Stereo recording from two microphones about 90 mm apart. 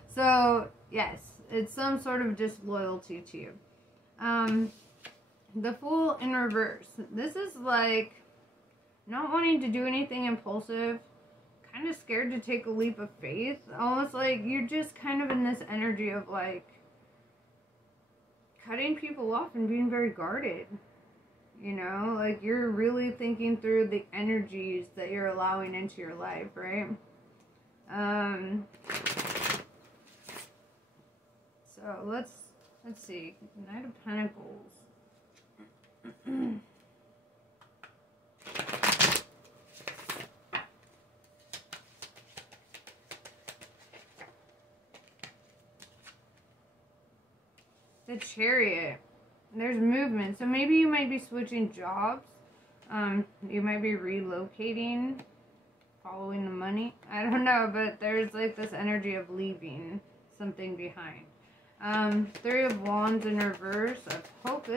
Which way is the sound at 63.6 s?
10° left (ahead or behind).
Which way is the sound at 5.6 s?
10° left (ahead or behind).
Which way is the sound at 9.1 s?
15° left (ahead or behind).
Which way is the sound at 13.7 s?
15° left (ahead or behind).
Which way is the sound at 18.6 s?
20° left (ahead or behind).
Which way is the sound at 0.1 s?
20° left (ahead or behind).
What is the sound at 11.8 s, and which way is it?
A woman's voice, 15° left (ahead or behind).